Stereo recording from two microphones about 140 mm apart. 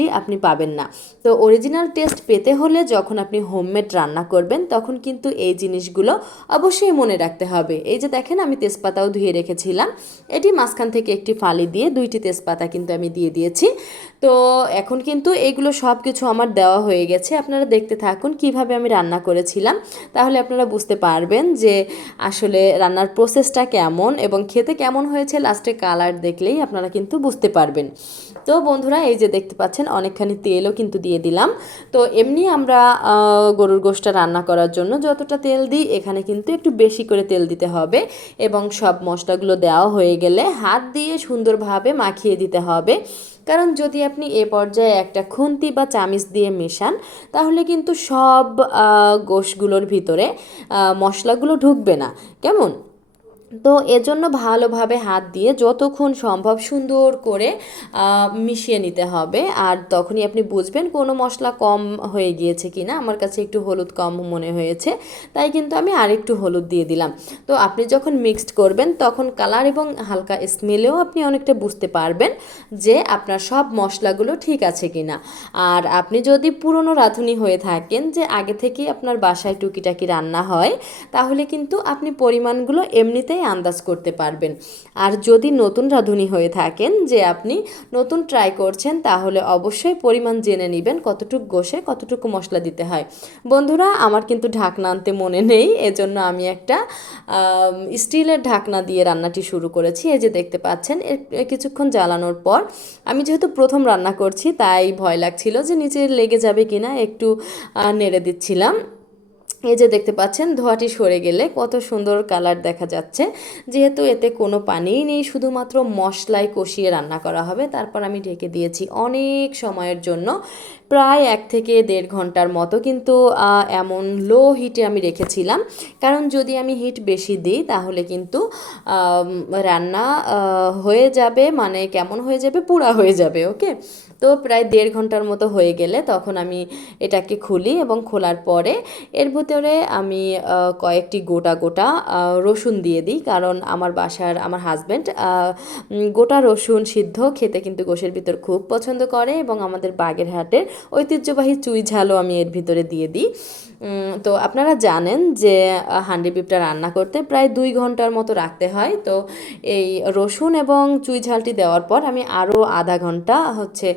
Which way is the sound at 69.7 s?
30° left (ahead or behind).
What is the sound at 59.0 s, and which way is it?
A woman's voice, 30° left (ahead or behind).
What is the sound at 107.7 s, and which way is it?
A woman's voice, 30° left (ahead or behind).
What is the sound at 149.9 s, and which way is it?
A woman's voice, 15° left (ahead or behind).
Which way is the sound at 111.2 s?
25° left (ahead or behind).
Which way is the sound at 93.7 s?
15° left (ahead or behind).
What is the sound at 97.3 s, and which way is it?
A woman's voice, 45° left (ahead or behind).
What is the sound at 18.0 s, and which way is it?
A woman's voice, 25° left (ahead or behind).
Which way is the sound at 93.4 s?
45° left (ahead or behind).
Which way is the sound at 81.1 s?
30° left (ahead or behind).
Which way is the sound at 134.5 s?
30° left (ahead or behind).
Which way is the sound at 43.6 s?
30° left (ahead or behind).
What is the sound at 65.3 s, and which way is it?
A woman's voice, 30° left (ahead or behind).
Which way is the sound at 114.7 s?
90° left.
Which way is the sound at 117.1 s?
30° left (ahead or behind).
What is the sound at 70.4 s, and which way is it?
A woman's voice, 25° left (ahead or behind).